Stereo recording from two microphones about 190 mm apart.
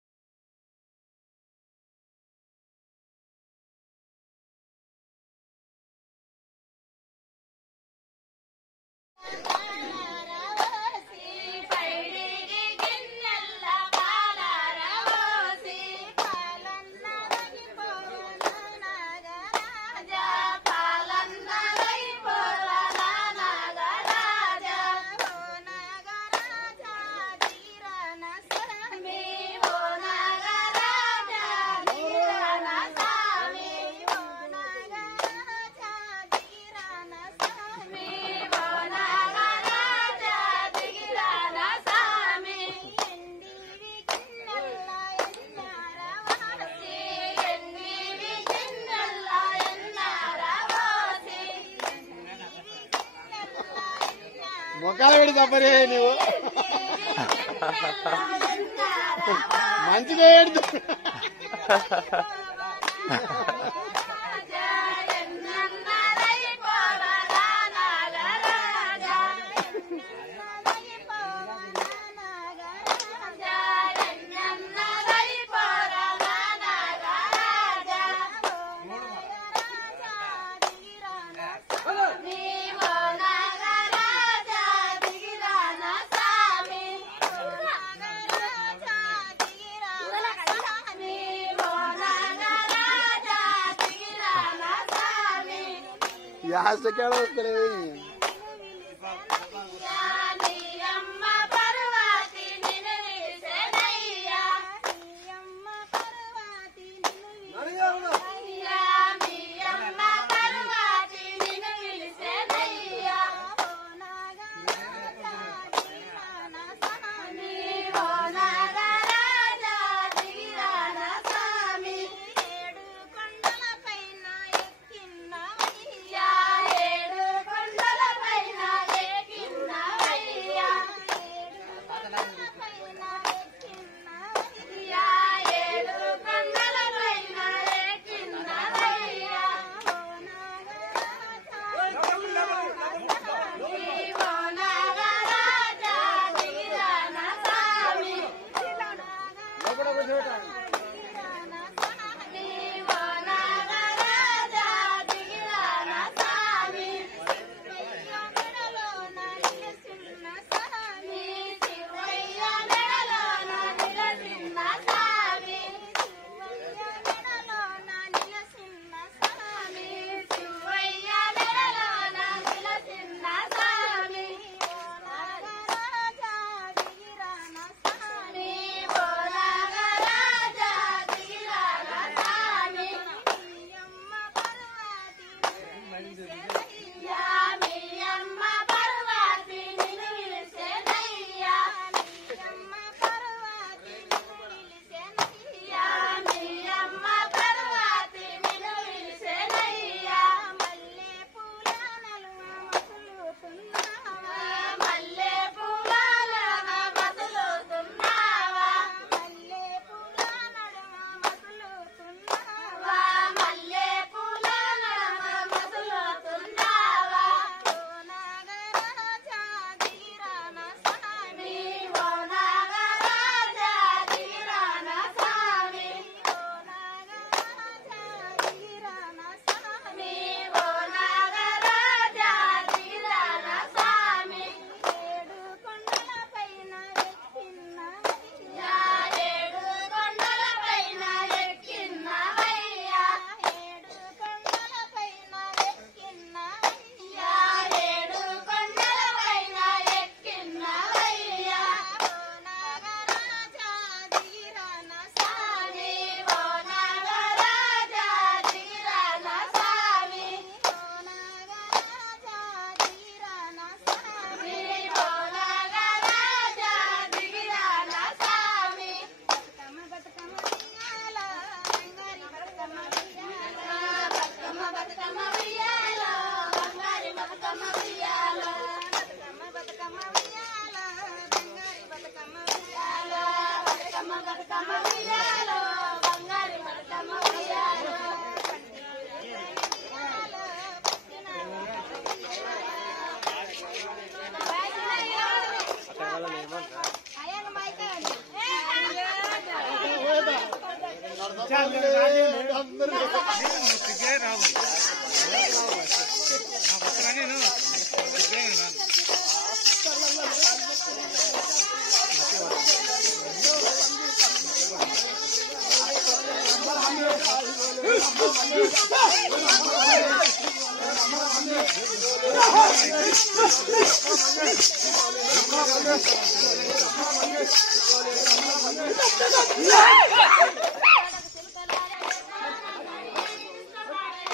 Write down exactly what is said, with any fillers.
మొక్కలు పెడి తప్పరే నువ్వు మంచిగా ఏడుతు यहाँ से क्या करेगी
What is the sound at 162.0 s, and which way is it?
Child singing, 5° left (ahead or behind).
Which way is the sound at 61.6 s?
10° left (ahead or behind).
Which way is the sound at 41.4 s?
Centre (ahead or behind).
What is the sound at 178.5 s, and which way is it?
Singing, centre (ahead or behind).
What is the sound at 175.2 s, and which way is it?
Hands, centre (ahead or behind).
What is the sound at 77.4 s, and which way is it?
Hands, centre (ahead or behind).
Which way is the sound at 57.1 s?
Centre (ahead or behind).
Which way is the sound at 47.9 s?
Centre (ahead or behind).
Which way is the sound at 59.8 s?
40° left (ahead or behind).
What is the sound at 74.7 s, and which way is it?
Child singing, centre (ahead or behind).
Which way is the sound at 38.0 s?
5° left (ahead or behind).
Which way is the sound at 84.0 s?
5° right (ahead or behind).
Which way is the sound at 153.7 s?
10° right (ahead or behind).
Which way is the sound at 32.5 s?
10° left (ahead or behind).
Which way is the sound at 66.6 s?
10° left (ahead or behind).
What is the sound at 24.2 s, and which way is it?
Hands, centre (ahead or behind).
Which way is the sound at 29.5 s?
Centre (ahead or behind).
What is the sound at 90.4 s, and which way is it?
Hands, centre (ahead or behind).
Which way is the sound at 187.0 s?
Centre (ahead or behind).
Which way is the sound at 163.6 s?
10° left (ahead or behind).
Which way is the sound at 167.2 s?
10° right (ahead or behind).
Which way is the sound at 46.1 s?
10° left (ahead or behind).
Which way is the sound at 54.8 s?
40° left (ahead or behind).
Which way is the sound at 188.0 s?
5° right (ahead or behind).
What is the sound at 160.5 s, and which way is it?
Hands, 10° left (ahead or behind).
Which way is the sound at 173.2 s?
5° right (ahead or behind).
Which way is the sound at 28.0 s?
Centre (ahead or behind).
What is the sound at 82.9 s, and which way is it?
Singing, centre (ahead or behind).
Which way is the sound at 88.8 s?
Centre (ahead or behind).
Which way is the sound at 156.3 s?
5° right (ahead or behind).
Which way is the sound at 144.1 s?
Centre (ahead or behind).